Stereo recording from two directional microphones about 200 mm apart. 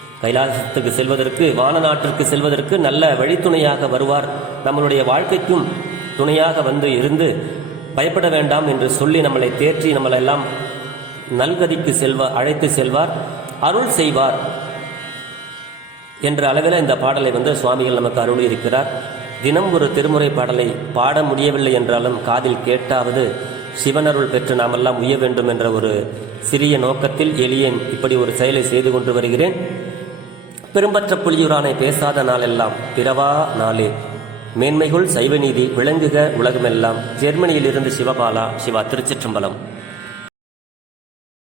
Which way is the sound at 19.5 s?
25° right (ahead or behind).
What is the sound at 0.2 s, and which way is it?
A man's voice, 30° right (ahead or behind).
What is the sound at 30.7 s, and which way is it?
A man's voice, 25° right (ahead or behind).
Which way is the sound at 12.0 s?
25° right (ahead or behind).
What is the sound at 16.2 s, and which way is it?
A man's voice, 30° right (ahead or behind).